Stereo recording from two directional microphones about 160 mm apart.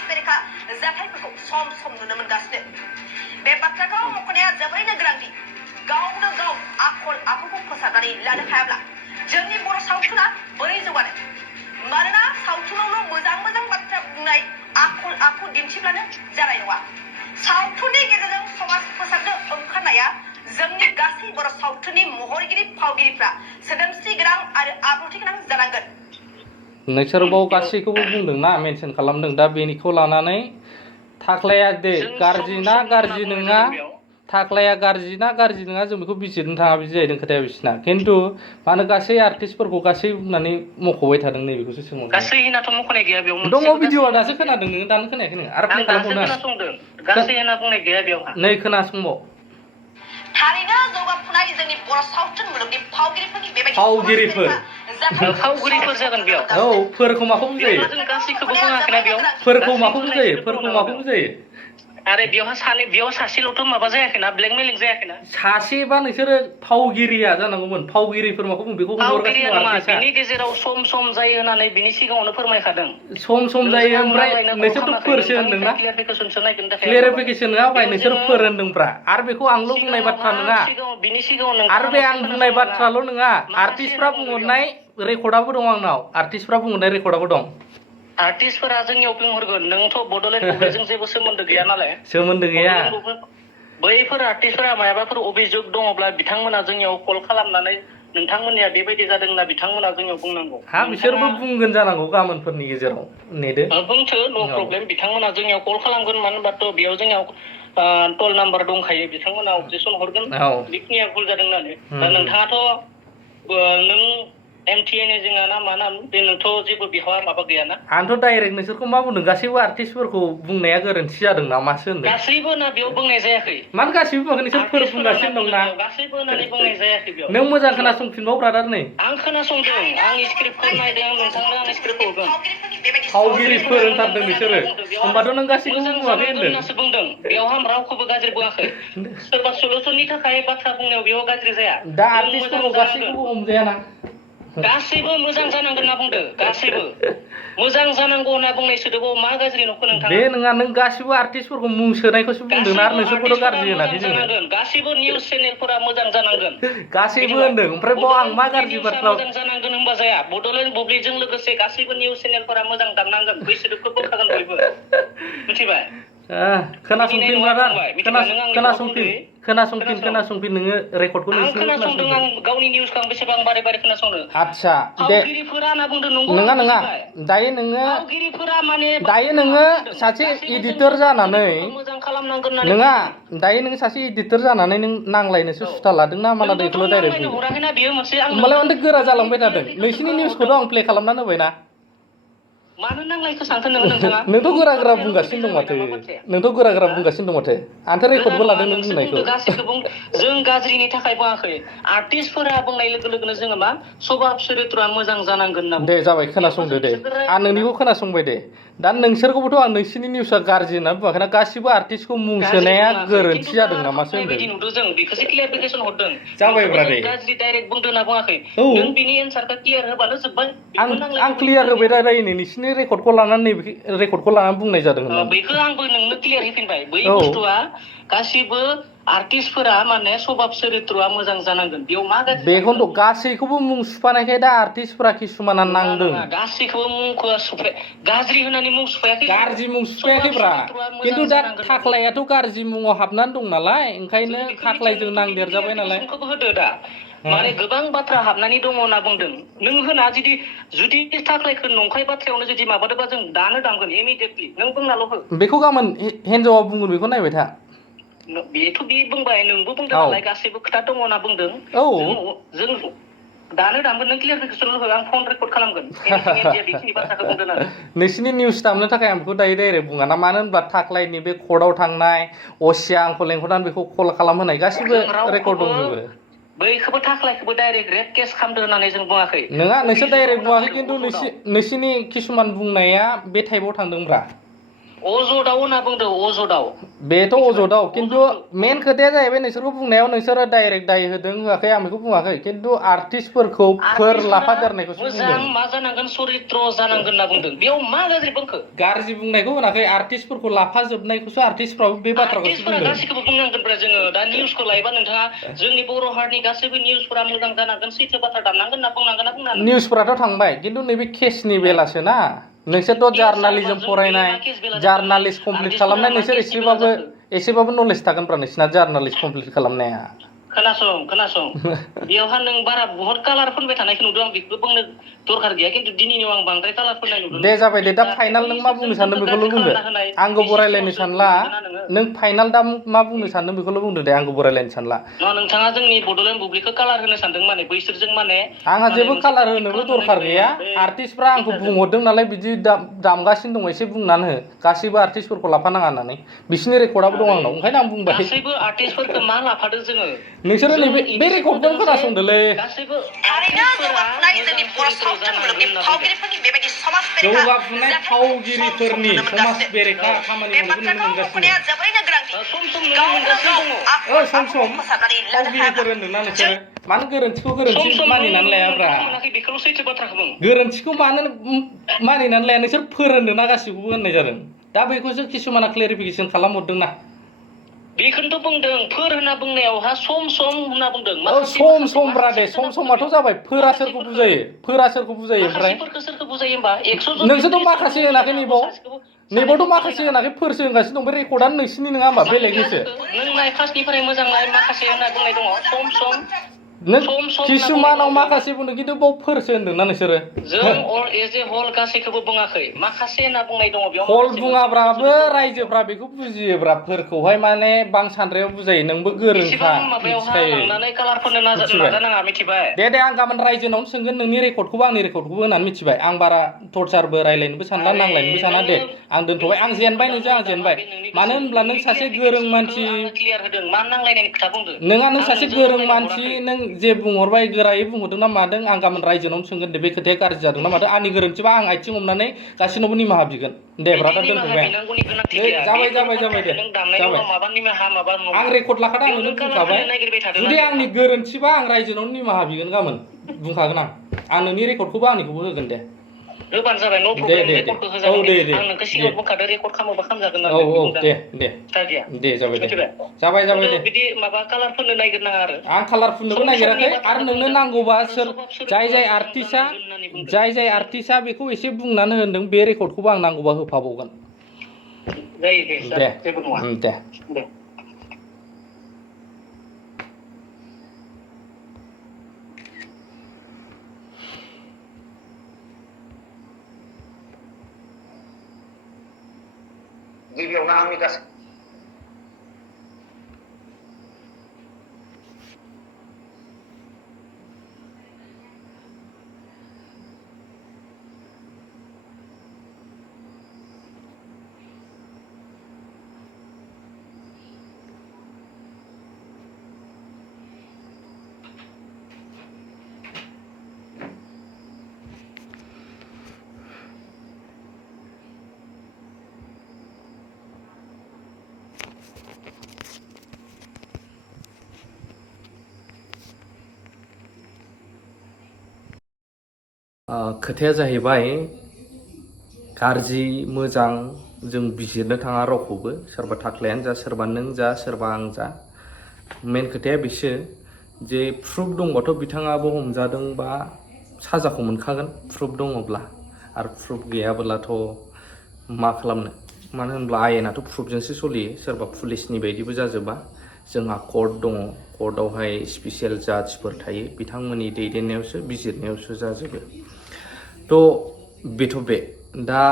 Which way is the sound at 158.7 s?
35° left (ahead or behind).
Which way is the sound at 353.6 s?
Centre (ahead or behind).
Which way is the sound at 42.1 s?
5° left (ahead or behind).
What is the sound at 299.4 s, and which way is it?
A man's voice, 40° left (ahead or behind).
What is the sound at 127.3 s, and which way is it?
Speech, 10° left (ahead or behind).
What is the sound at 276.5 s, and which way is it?
A man's voice, 30° left (ahead or behind).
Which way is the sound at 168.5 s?
15° left (ahead or behind).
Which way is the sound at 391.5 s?
25° left (ahead or behind).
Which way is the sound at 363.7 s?
45° left (ahead or behind).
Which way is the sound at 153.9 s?
35° left (ahead or behind).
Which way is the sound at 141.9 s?
20° left (ahead or behind).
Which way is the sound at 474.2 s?
35° left (ahead or behind).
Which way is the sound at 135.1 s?
10° left (ahead or behind).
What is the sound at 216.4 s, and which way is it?
Speech, 50° left (ahead or behind).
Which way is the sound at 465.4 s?
45° left (ahead or behind).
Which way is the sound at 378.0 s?
30° left (ahead or behind).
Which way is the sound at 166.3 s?
15° left (ahead or behind).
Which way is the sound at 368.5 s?
45° left (ahead or behind).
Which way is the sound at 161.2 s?
35° left (ahead or behind).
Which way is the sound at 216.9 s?
30° left (ahead or behind).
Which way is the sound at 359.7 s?
45° left (ahead or behind).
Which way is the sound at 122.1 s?
35° left (ahead or behind).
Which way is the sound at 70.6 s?
20° left (ahead or behind).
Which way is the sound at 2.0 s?
10° left (ahead or behind).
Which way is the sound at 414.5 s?
35° left (ahead or behind).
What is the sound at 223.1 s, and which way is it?
A man's voice, 10° left (ahead or behind).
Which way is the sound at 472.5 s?
40° left (ahead or behind).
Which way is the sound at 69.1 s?
10° left (ahead or behind).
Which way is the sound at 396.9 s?
30° left (ahead or behind).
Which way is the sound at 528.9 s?
10° right (ahead or behind).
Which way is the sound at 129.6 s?
55° left (ahead or behind).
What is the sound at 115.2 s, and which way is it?
Speech, 35° left (ahead or behind).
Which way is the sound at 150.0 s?
10° left (ahead or behind).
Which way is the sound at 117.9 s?
15° left (ahead or behind).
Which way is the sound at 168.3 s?
35° left (ahead or behind).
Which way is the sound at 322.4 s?
30° left (ahead or behind).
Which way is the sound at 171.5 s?
40° left (ahead or behind).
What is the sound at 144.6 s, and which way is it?
Speech, 35° left (ahead or behind).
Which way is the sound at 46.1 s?
5° left (ahead or behind).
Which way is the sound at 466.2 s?
50° left (ahead or behind).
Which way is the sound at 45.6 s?
5° left (ahead or behind).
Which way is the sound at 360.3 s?
Centre (ahead or behind).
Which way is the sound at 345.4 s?
20° left (ahead or behind).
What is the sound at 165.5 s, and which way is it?
Speech, 35° left (ahead or behind).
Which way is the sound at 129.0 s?
35° left (ahead or behind).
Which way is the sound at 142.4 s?
35° left (ahead or behind).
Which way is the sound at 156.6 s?
20° left (ahead or behind).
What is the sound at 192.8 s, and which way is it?
A man's voice, 30° left (ahead or behind).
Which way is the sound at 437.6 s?
45° left (ahead or behind).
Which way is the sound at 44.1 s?
40° left (ahead or behind).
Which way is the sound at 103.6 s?
35° left (ahead or behind).